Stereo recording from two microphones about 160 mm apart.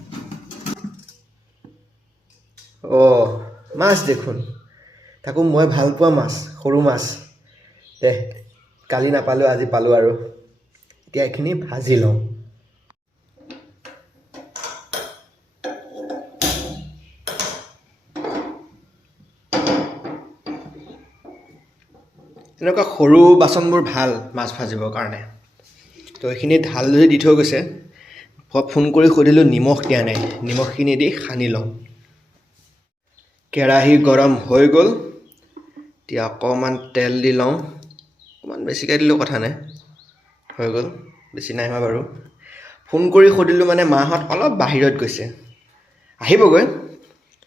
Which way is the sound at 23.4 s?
30° right (ahead or behind).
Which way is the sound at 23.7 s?
15° right (ahead or behind).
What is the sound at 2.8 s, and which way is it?
A man's voice, 15° right (ahead or behind).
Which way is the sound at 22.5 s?
Centre (ahead or behind).